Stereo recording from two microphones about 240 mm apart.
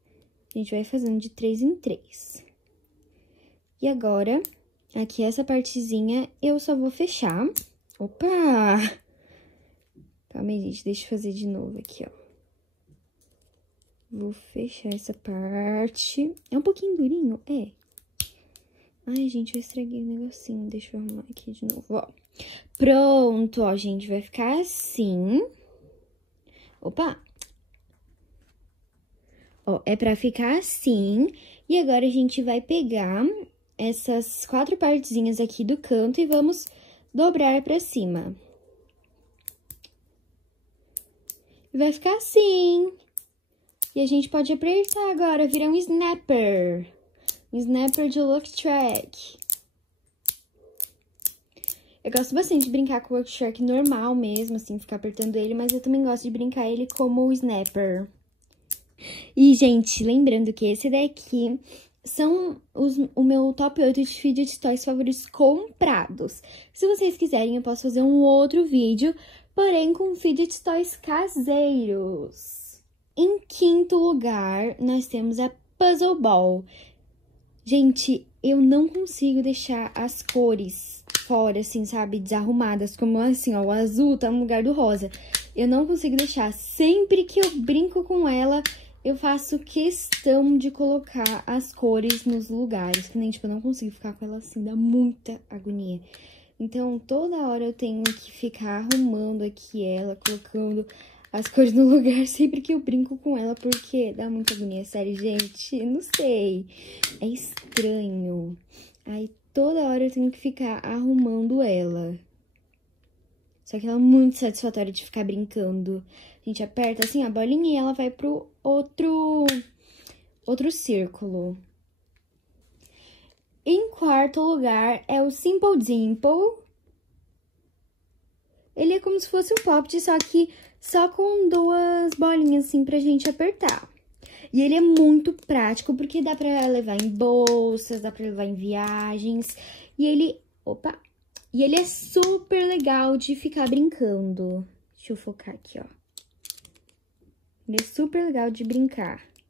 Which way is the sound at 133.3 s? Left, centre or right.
Right.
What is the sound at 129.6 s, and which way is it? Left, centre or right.
Speech, right.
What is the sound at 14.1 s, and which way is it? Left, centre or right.
Speech, right.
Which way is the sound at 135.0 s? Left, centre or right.
Right.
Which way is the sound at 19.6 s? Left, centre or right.
Right.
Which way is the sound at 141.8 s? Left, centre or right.
Right.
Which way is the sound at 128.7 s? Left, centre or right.
Right.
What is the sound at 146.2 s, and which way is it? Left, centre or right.
Computer keyboard, centre.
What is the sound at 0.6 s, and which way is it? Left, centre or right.
Speech, right.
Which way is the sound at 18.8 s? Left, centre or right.
Right.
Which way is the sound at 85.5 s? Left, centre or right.
Right.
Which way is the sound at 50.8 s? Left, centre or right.
Centre.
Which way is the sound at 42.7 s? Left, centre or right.
Right.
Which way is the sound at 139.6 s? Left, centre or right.
Right.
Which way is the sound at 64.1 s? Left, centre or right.
Right.